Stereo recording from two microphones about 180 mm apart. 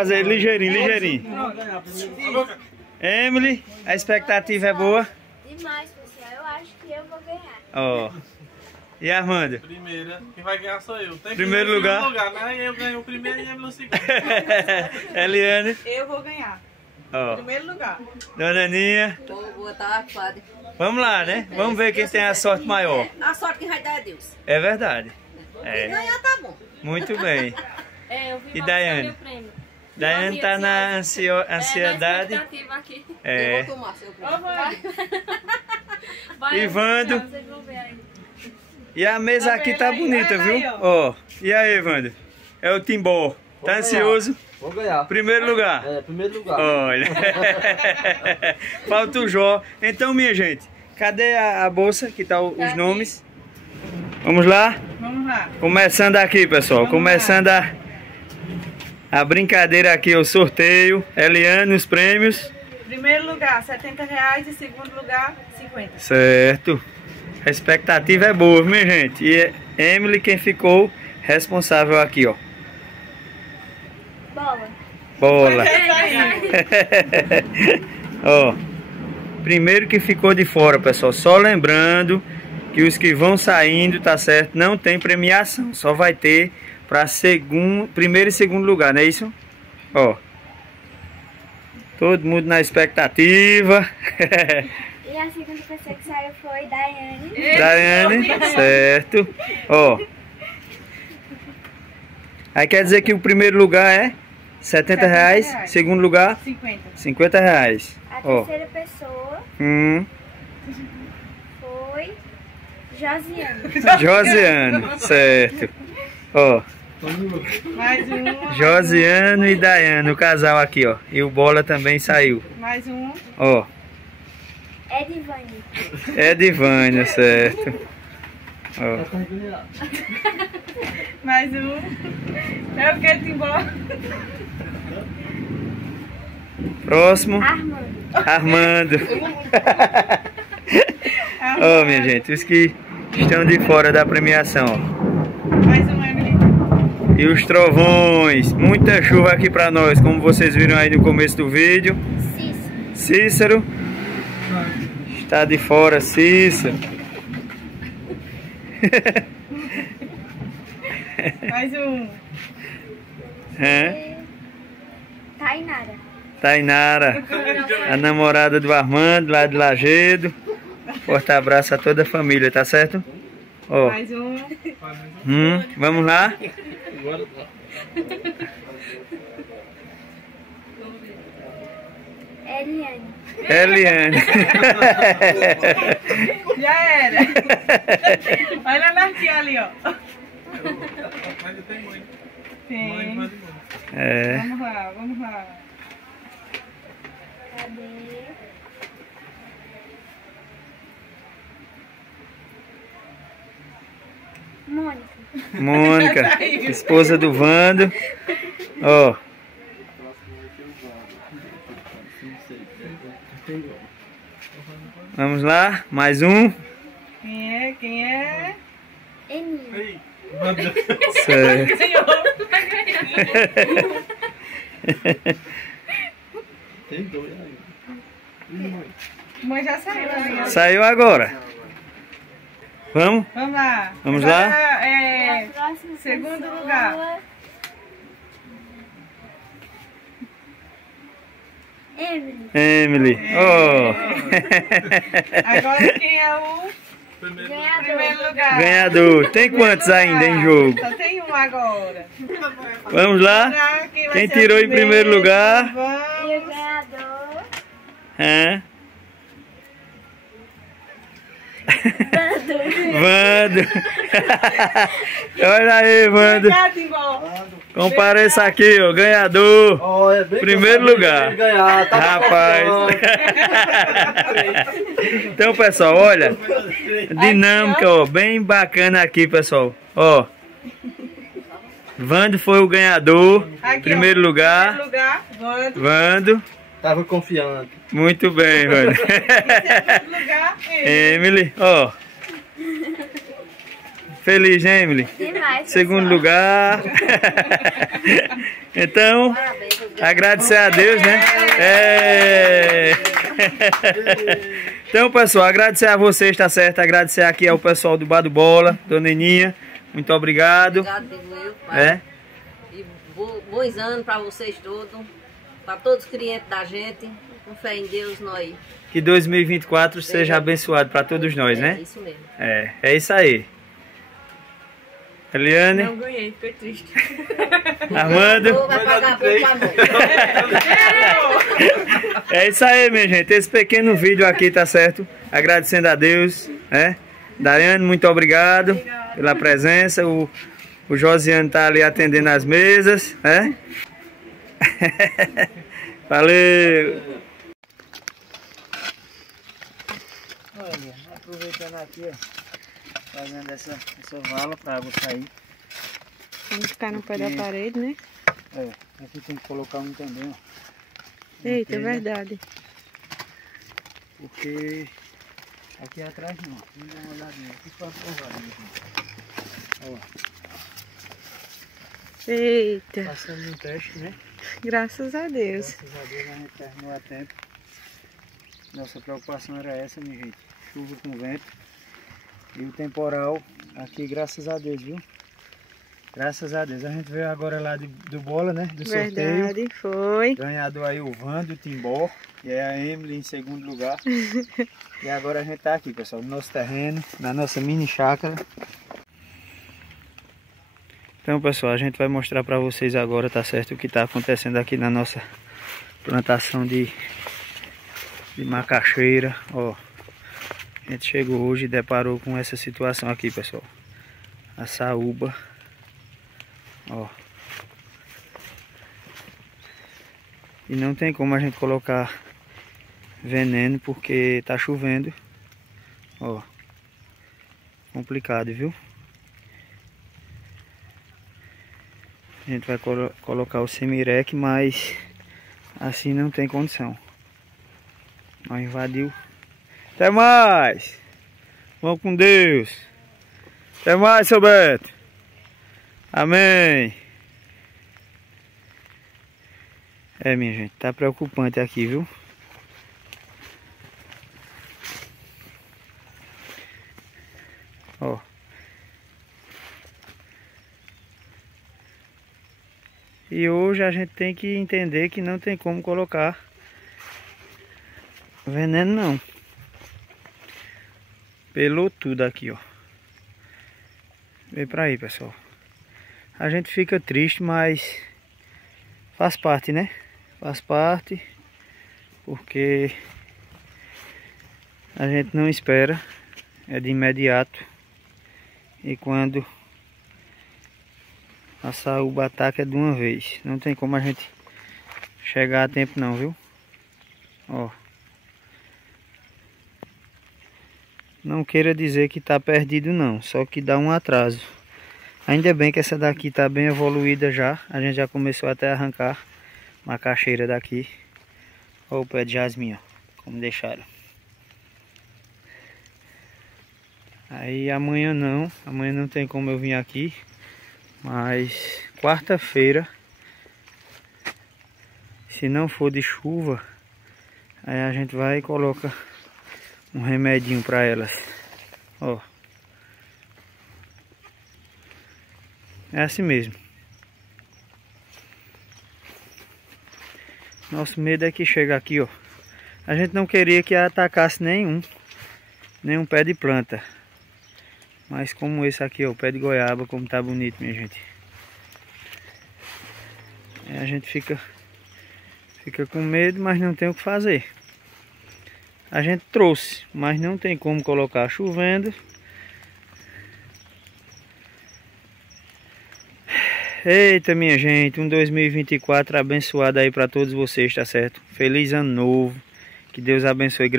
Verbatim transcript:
Fazer ligeirinho, ligeirinho. Emily, a expectativa é boa? Demais, pessoal. Eu acho que eu vou ganhar. Ó. Oh. E a Amanda? Primeira. Quem vai ganhar sou eu. Tem primeiro que lugar? lugar né? Eu ganho o primeiro e a Emily o segundo. Eliane? Eu vou ganhar. Ó. Oh. Primeiro lugar. Dona Aninha? Boa, boa tarde, padre. Vamos lá, né? Vamos ver quem tem a sorte maior. A sorte que vai dar é Deus. É verdade. É. Quem ganhar tá bom. Muito bem. É, eu vim e Daiane? Daiane tá na ansio, ansiedade. É, aqui. É. Eu vou tomar seu Ivando. E a mesa aqui tá bonita, viu? Ó. E aí, Ivando? É o Timbó. Tá ansioso? Vou ganhar. Primeiro lugar? É, primeiro lugar. Olha. Falta o Jó. Então, minha gente, cadê a, a bolsa que tá os tá nomes? Vamos lá? Vamos lá. Começando aqui, pessoal. Vamos Começando lá. a, a brincadeira aqui, o sorteio. Eliane, os prêmios. Primeiro lugar, setenta reais. E segundo lugar, cinquenta. Certo. A expectativa é boa, minha gente. E Emily, quem ficou responsável aqui, ó. Bola. Bola. Ó. Primeiro que ficou de fora, pessoal. Só lembrando que os que vão saindo, tá certo? Não tem premiação. Só vai ter para segundo, primeiro e segundo lugar, não é isso? Ó. Todo mundo na expectativa. E a segunda pessoa que saiu foi Daiane. Daiane, certo. Ó. Aí quer dizer que o primeiro lugar é setenta reais, segundo lugar cinquenta. cinquenta reais. A Ó. terceira pessoa hum. foi Josiane. Josiane, certo. Ó. Mais um. Josiane e Daiane, o casal aqui, ó. E o Bola também saiu. Mais um. Ó. Edivânia. Edivânia, certo. Ó. Mais um. É o que, Timbó? Próximo. Armando. Armando. Ó, oh, minha gente, os que estão de fora da premiação, ó. Mais um, Emily. E os trovões. Muita chuva aqui pra nós, como vocês viram aí no começo do vídeo. Cícero. Cícero. Está de fora, Cícero. Mais um. É. Tainara. Tainara, a namorada do Armando, lá de Lagedo. Forte abraço a toda a família, tá certo? Ó. Mais um. Hum, vamos lá? Eliane. Eliane. Já era. Olha a marquinha ali, ó. Tem. É. Vamos lá, vamos lá. Cadê? Mônica. Mônica, esposa do Vando. Ó. Vamos lá, mais um. Quem é? Quem é? Eninho. Certo. Tem dois aí. Mãe já saiu. Né? Saiu agora. Vamos? Vamos lá. Vamos agora, lá? É, segundo pessoa. lugar. Emily. Emily. Oh. Agora quem é o primeiro, primeiro lugar? Ganhador. Tem quantos ainda em jogo? Só tem um agora. Vamos lá? Quem, quem tirou em primeiro lugar? Vamos. E o ganhador? Hã? Vando. Olha aí, Vando. Compareça aqui, ó. Ganhador. Oh, é primeiro lugar. Ganhar, tá Rapaz. Então, pessoal, olha. Dinâmica, ó. Bem bacana aqui, pessoal. Ó. Vando foi o ganhador. Aqui, primeiro ó, lugar. Primeiro lugar. Vando. Vando. Tava confiando. Muito bem, Vando. Em segundo lugar, Emily. Ó. Feliz, hein, Emily? Demais. Segundo lugar. Então, parabéns, agradecer a Deus, né? É... Então, pessoal, agradecer a vocês, tá certo? Agradecer aqui ao pessoal do Bar do Bola, Dona Neninha. Muito obrigado. Obrigado, meu pai. É? E bons anos para vocês todos, para todos os clientes da gente. Com fé em Deus, nós. Que dois mil e vinte e quatro seja é. abençoado para todos nós, é, né? É isso mesmo. É, é isso aí. Eliane? Não ganhei, fiquei triste. Armando? Vai pagar é isso aí, minha gente. Esse pequeno vídeo aqui, tá certo? Agradecendo a Deus, né? Daiane, muito obrigado, obrigado pela presença. O, o Josiane tá ali atendendo as mesas, né? Valeu! Olha, aproveitando aqui, ó, fazendo essa, essa vala para a água sair. Tem que ficar no pé da parede, né? É, aqui tem que colocar um também, ó. Eita, é verdade. Porque aqui atrás não, vamos dar uma olhadinha, aqui só provar, ó. Eita! Passando um teste, né? Graças a Deus. Graças a Deus a gente terminou a tempo. Nossa preocupação era essa, minha gente. Chuva com vento. E o temporal aqui, graças a Deus, viu? Graças a Deus. A gente veio agora lá de, do bola, né? Do sorteio. Verdade, foi. Ganhador aí o Vando, o Timbó. E é a Emily em segundo lugar. E agora a gente tá aqui, pessoal, no nosso terreno, na nossa mini chácara. Então, pessoal, a gente vai mostrar para vocês agora, tá certo, o que está acontecendo aqui na nossa plantação de, de macaxeira. Ó, a gente chegou hoje e deparou com essa situação aqui, pessoal. A saúba, ó. E não tem como a gente colocar veneno porque tá chovendo. Ó, complicado, viu? A gente vai colo colocar o Semirec, mas assim não tem condição. Nós invadiu. Até mais! Vamos com Deus! Até mais, seu Beto! Amém! É, minha gente, tá preocupante aqui, viu? Ó. E hoje a gente tem que entender que não tem como colocar veneno não. Pelou tudo aqui, ó. Vem pra aí, pessoal. A gente fica triste, mas faz parte, né? Faz parte. Porque a gente não espera. É de imediato. E quando a saúba ataca é de uma vez. Não tem como a gente chegar a tempo não, viu? Ó. Não queira dizer que tá perdido não. Só que dá um atraso. Ainda bem que essa daqui tá bem evoluída já. A gente já começou até a arrancar macaxeira daqui. Ó o pé de jasmim, ó. Como deixaram. Aí amanhã não. Amanhã não tem como eu vir aqui. Mas quarta-feira, se não for de chuva, aí a gente vai e coloca um remedinho para elas. Ó. É assim mesmo. Nosso medo é que chega aqui, ó. A gente não queria que atacasse nenhum, nenhum pé de planta. Mas como esse aqui, ó, o pé de goiaba, como tá bonito, minha gente. Aí a gente fica, fica com medo, mas não tem o que fazer. A gente trouxe, mas não tem como colocar chovendo. Eita, minha gente, um dois mil e vinte e quatro abençoado aí para todos vocês, tá certo? Feliz ano novo, que Deus abençoe.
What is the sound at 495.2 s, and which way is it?
Speech, 10° left (ahead or behind).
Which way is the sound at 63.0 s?
5° left (ahead or behind).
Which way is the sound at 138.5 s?
10° left (ahead or behind).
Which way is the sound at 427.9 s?
5° right (ahead or behind).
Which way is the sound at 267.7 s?
5° left (ahead or behind).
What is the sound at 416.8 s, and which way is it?
Speech, 5° right (ahead or behind).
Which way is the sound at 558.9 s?
5° left (ahead or behind).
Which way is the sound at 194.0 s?
5° left (ahead or behind).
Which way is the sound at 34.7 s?
Centre (ahead or behind).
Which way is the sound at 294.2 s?
10° left (ahead or behind).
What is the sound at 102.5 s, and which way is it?
Speech, 5° left (ahead or behind).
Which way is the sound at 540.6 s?
5° right (ahead or behind).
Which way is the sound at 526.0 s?
10° left (ahead or behind).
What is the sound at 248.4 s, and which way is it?
A man's voice, 5° left (ahead or behind).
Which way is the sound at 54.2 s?
5° left (ahead or behind).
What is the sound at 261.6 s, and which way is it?
Chuckle, centre (ahead or behind).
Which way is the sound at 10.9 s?
Centre (ahead or behind).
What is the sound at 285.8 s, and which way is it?
A man's voice, 5° left (ahead or behind).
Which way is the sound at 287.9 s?
5° left (ahead or behind).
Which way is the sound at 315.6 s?
Centre (ahead or behind).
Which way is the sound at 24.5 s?
Centre (ahead or behind).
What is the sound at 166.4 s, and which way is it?
Speech, 5° left (ahead or behind).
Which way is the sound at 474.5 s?
10° left (ahead or behind).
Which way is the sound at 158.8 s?
5° left (ahead or behind).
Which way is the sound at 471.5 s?
5° left (ahead or behind).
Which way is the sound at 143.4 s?
5° left (ahead or behind).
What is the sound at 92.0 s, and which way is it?
Speech, 10° left (ahead or behind).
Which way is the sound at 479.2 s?
15° left (ahead or behind).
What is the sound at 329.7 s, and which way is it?
Speech, centre (ahead or behind).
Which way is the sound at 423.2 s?
Centre (ahead or behind).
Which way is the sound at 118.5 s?
5° left (ahead or behind).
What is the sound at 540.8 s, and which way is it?
Speech, 10° left (ahead or behind).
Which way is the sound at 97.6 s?
Centre (ahead or behind).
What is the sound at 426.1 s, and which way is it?
Speech, 5° right (ahead or behind).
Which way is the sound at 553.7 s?
Centre (ahead or behind).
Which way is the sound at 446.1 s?
5° left (ahead or behind).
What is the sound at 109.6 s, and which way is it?
Speech, 5° right (ahead or behind).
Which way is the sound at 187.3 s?
10° left (ahead or behind).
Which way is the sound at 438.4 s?
5° left (ahead or behind).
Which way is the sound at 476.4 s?
10° left (ahead or behind).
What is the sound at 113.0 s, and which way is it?
Speech, 5° left (ahead or behind).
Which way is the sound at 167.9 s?
5° left (ahead or behind).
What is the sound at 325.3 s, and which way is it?
Speech, 5° left (ahead or behind).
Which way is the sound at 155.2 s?
10° left (ahead or behind).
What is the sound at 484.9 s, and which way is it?
Speech, 5° right (ahead or behind).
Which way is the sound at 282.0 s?
Centre (ahead or behind).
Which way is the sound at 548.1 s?
5° left (ahead or behind).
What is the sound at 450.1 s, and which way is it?
Speech, centre (ahead or behind).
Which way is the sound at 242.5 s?
5° left (ahead or behind).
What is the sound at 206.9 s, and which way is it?
Speech, 15° left (ahead or behind).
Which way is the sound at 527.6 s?
10° left (ahead or behind).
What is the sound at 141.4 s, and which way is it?
Speech, 5° left (ahead or behind).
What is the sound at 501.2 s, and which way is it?
Speech, centre (ahead or behind).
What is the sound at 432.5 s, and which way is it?
Speech, centre (ahead or behind).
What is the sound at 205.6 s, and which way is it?
Speech, centre (ahead or behind).